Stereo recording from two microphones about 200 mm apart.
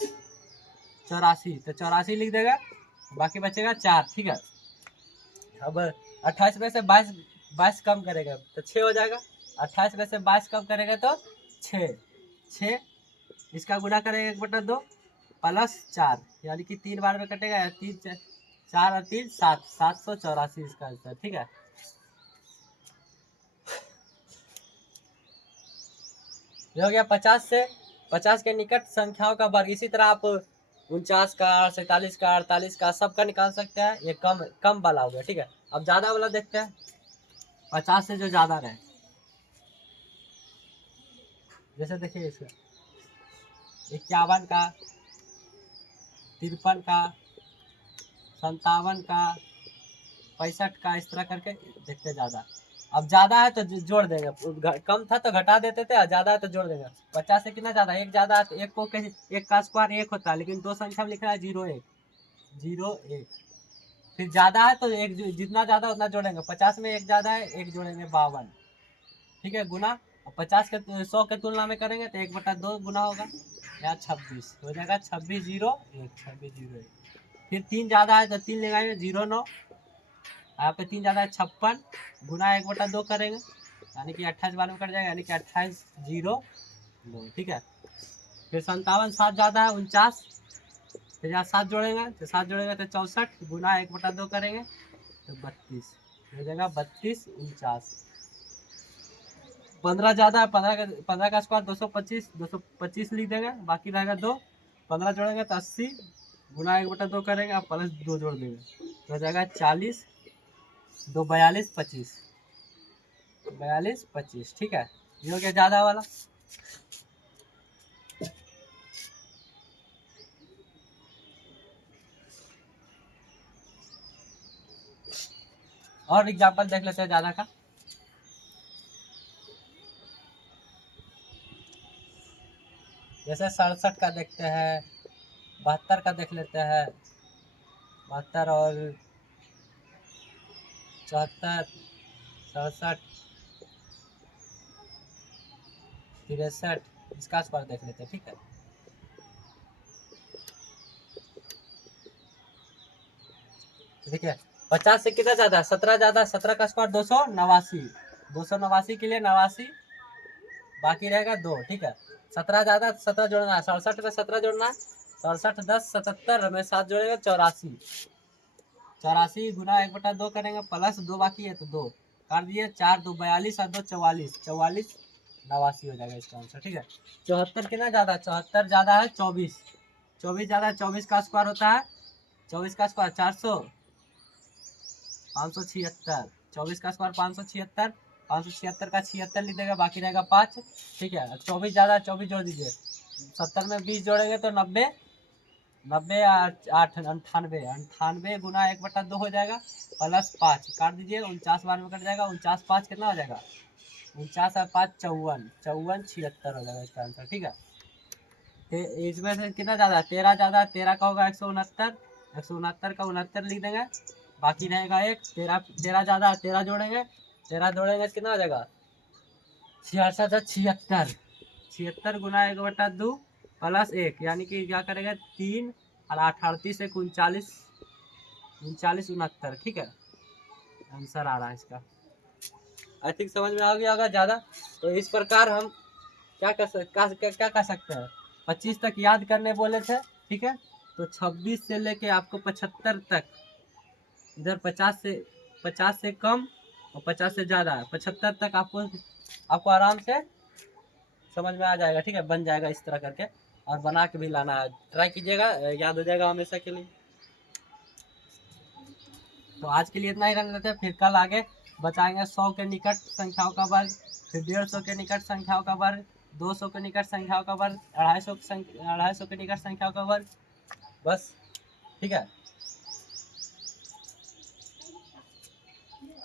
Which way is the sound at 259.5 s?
15° left (ahead or behind).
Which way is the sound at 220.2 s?
20° left (ahead or behind).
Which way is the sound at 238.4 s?
20° left (ahead or behind).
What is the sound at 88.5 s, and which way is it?
Speech, 20° left (ahead or behind).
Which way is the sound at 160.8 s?
15° left (ahead or behind).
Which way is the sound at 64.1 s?
15° left (ahead or behind).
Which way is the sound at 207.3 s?
10° left (ahead or behind).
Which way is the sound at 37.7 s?
15° left (ahead or behind).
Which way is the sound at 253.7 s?
30° left (ahead or behind).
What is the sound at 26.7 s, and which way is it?
Speech, 25° left (ahead or behind).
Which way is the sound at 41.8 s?
20° left (ahead or behind).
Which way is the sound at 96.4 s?
15° left (ahead or behind).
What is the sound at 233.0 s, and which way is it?
Speech, 30° left (ahead or behind).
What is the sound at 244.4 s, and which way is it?
Speech, 15° left (ahead or behind).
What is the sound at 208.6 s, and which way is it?
Speech, 20° left (ahead or behind).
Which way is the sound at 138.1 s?
15° left (ahead or behind).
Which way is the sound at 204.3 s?
15° left (ahead or behind).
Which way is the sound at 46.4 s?
15° left (ahead or behind).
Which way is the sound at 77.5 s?
20° left (ahead or behind).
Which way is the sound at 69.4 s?
20° left (ahead or behind).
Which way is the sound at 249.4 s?
25° left (ahead or behind).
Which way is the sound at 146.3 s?
20° left (ahead or behind).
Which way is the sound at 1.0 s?
15° left (ahead or behind).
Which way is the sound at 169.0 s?
15° left (ahead or behind).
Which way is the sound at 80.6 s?
15° left (ahead or behind).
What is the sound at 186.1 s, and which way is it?
Speech, 15° left (ahead or behind).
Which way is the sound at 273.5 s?
45° right (ahead or behind).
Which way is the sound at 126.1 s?
25° left (ahead or behind).